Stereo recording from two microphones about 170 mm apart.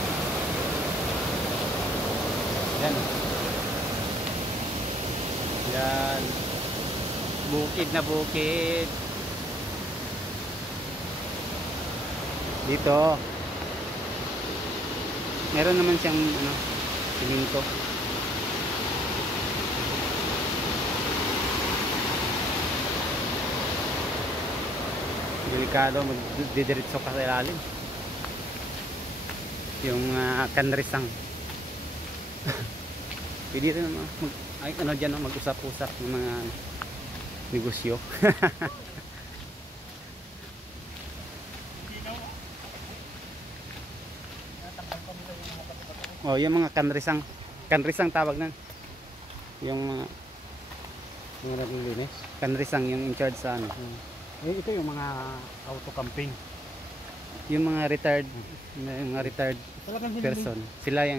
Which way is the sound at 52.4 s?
15° right (ahead or behind).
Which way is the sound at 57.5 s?
10° right (ahead or behind).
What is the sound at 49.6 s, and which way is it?
Speech, 20° right (ahead or behind).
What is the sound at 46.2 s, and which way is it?
Speech, 25° right (ahead or behind).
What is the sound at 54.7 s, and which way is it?
Speech, 20° left (ahead or behind).